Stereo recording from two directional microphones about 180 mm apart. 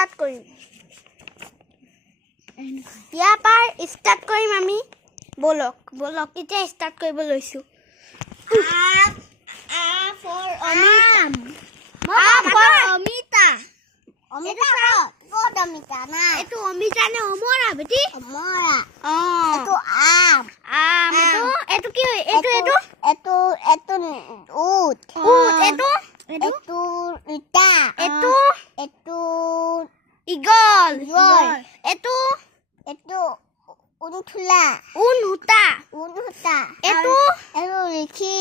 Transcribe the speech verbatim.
start কৰিম ইয়াৰ পৰা start কৰিম আমি বলক বলক এতিয়া স্টার্ট কৰিব লৈছো আ আ for Amita a for Amita Amita ক'ত অমিতা না এটো অমিতা নে অমৰা বেটি অমৰা অ এটো আম আম এটো এটো কি এটো এটো এটো এটো উট উট এটো এটো ইটা এটো এটো ইগল ইগল এটো এটো উনথুলা উনহুতা উনহুতা এটো এটো লিখি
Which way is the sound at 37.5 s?
25° left (ahead or behind).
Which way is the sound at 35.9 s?
25° left (ahead or behind).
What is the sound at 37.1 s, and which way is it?
Baby cry, 5° left (ahead or behind).